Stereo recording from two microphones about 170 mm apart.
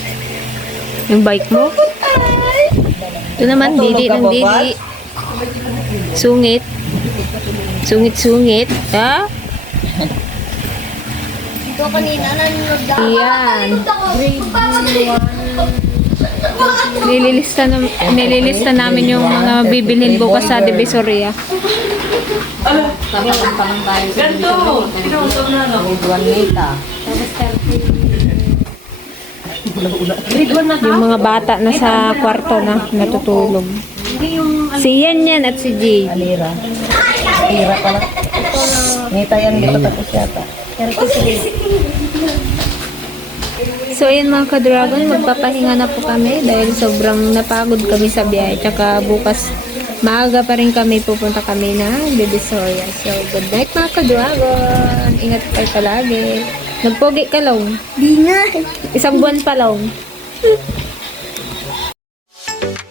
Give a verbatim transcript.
Yung bike mo? Ito naman, dili ng dili. Sungit. Sungit-sungit. Ha? Ito kanina, nanonood ako. Iyan. Nililista, na, nililista namin yung mga bibilhin bukas sa Divisoria. Tapos ang tanong tayo sa Divisoria. Ganito! Na ako. Yung mga bata na sa kwarto na natutulog. Si Yan yan at si Jay. Alira. Alira pala. Ngita yan dito tapos yata. So ayun mga ka-dragon, magpapahinga na po kami dahil sobrang napagod kami sa biyahe. Tsaka bukas maaga pa rin kami, pupunta kami na Divisoria. So good night mga ka-dragon. Ingat kayo palagi. Nagpogi ka long? Di nga. Isang buwan pa long.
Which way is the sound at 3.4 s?
Centre (ahead or behind).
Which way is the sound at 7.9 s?
Centre (ahead or behind).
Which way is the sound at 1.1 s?
10° left (ahead or behind).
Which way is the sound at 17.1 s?
5° left (ahead or behind).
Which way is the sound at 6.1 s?
Centre (ahead or behind).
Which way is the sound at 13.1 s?
30° left (ahead or behind).